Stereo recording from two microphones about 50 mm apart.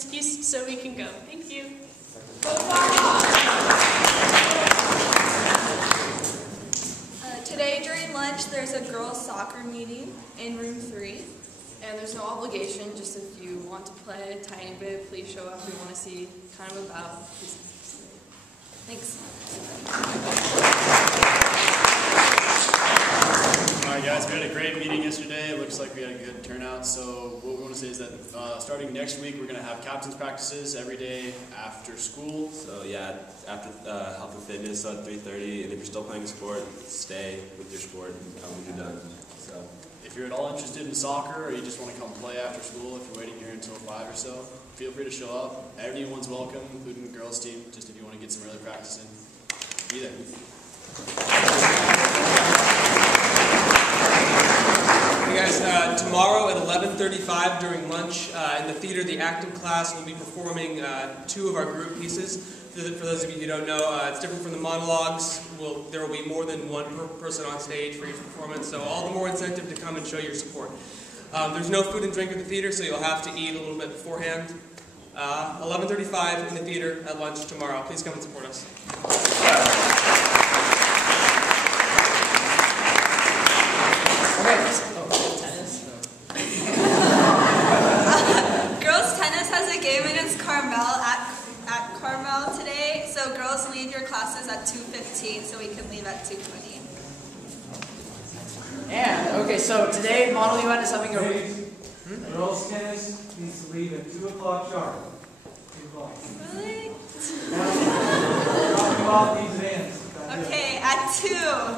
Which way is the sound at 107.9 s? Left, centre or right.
Centre.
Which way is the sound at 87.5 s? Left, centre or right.
Left.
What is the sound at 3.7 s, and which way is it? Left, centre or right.
Applause, centre.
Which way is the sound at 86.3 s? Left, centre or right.
Left.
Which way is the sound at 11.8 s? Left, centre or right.
Centre.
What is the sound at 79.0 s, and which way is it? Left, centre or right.
Speech, left.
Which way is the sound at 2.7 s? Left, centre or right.
Centre.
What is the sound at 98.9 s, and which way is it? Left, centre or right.
A woman's voice, centre.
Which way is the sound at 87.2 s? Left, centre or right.
Left.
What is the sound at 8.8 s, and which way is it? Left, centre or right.
Speech, centre.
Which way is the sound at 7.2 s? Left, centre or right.
Centre.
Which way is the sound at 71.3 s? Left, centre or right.
Centre.